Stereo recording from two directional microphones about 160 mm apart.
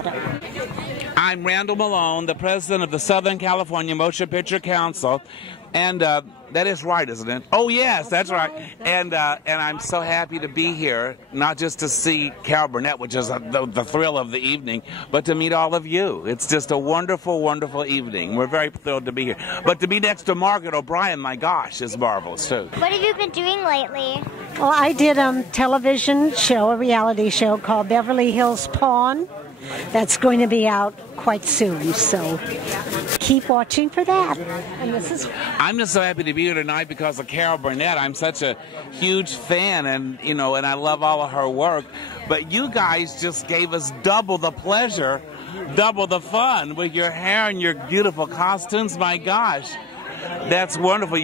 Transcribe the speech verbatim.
I'm Randall Malone, the president of the Southern California Motion Picture Council, and uh, that is right, isn't it? Oh yes, that's right. And uh, and I'm so happy to be here, not just to see Carol Burnett, which is a, the, the thrill of the evening, but to meet all of you. It's just a wonderful, wonderful evening. We're very thrilled to be here. But to be next to Margaret O'Brien, my gosh, is marvelous too. What have you been doing lately? Well, I did a um, television show, a reality show called Beverly Hills Pawn. That's going to be out quite soon, so keep watching for that. And this is. I'm just so happy to be here tonight because of Carol Burnett. I'm such a huge fan, and you know, and I love all of her work. But you guys just gave us double the pleasure, double the fun with your hair and your beautiful costumes. My gosh, that's wonderful.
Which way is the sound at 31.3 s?
5° right (ahead or behind).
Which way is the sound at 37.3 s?
45° left (ahead or behind).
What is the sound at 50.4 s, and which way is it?
A man's voice, 15° left (ahead or behind).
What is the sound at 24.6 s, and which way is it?
Speech, centre (ahead or behind).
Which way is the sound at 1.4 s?
90° left.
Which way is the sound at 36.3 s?
90° left.